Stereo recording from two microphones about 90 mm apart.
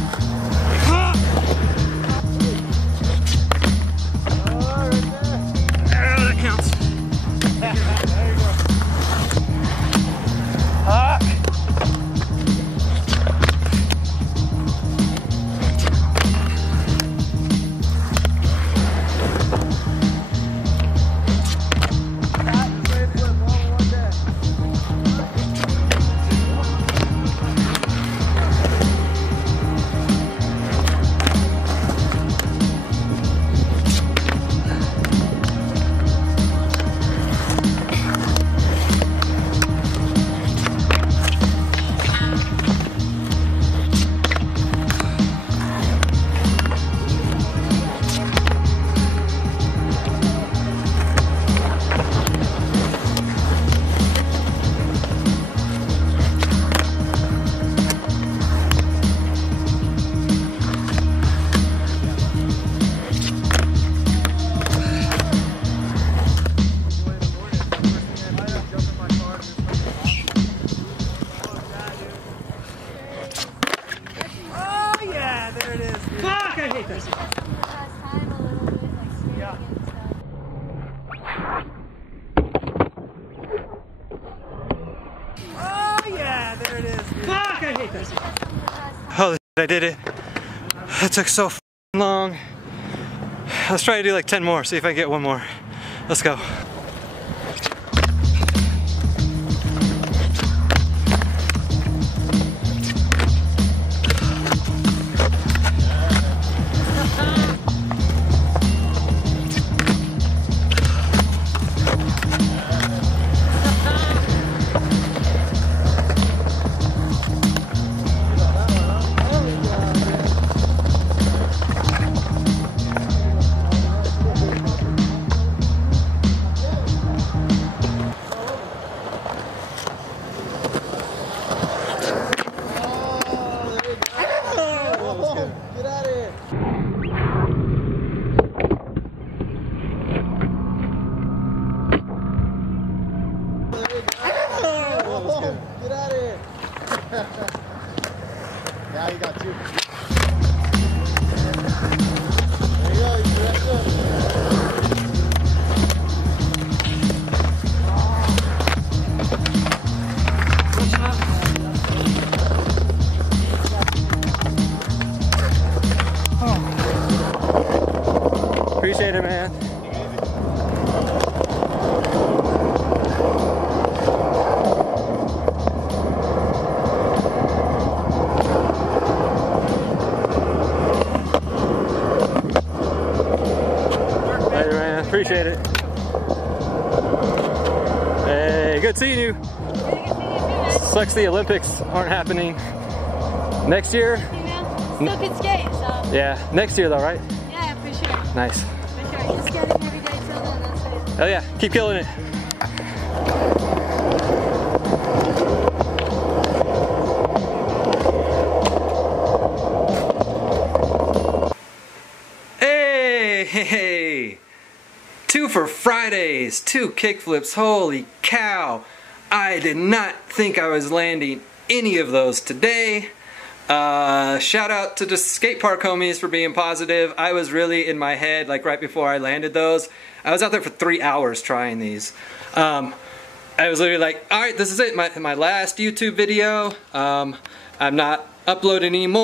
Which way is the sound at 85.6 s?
30° right (ahead or behind).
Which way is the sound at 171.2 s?
5° left (ahead or behind).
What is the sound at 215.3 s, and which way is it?
Speech, centre (ahead or behind).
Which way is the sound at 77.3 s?
20° left (ahead or behind).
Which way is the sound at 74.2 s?
20° right (ahead or behind).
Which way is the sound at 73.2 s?
5° right (ahead or behind).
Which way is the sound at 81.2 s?
20° right (ahead or behind).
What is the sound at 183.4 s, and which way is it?
Music, 5° left (ahead or behind).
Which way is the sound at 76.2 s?
Centre (ahead or behind).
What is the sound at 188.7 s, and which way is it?
Music, 25° right (ahead or behind).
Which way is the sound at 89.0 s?
5° right (ahead or behind).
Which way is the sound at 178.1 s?
Centre (ahead or behind).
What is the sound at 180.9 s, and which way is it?
Skateboard, centre (ahead or behind).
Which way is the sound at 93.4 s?
Centre (ahead or behind).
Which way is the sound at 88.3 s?
20° left (ahead or behind).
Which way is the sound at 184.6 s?
Centre (ahead or behind).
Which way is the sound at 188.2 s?
5° right (ahead or behind).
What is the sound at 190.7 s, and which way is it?
Music, 15° right (ahead or behind).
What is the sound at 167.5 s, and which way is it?
Vehicle, centre (ahead or behind).